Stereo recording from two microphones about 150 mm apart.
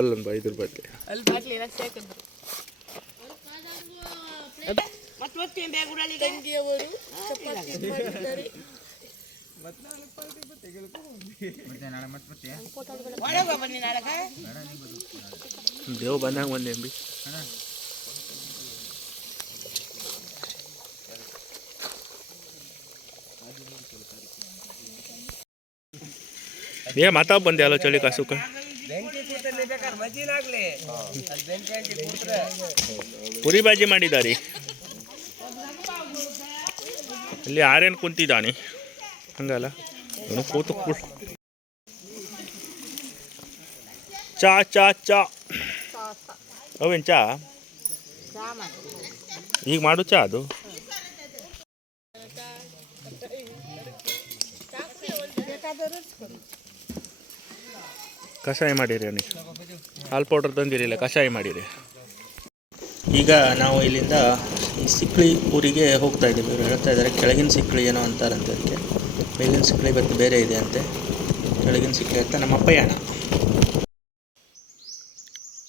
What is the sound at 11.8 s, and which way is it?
Speech, 90° left.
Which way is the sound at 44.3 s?
Centre (ahead or behind).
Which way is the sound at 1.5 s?
15° left (ahead or behind).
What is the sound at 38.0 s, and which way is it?
A man's voice, 5° right (ahead or behind).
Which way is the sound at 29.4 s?
90° right.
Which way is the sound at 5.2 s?
65° left (ahead or behind).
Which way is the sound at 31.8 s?
90° right.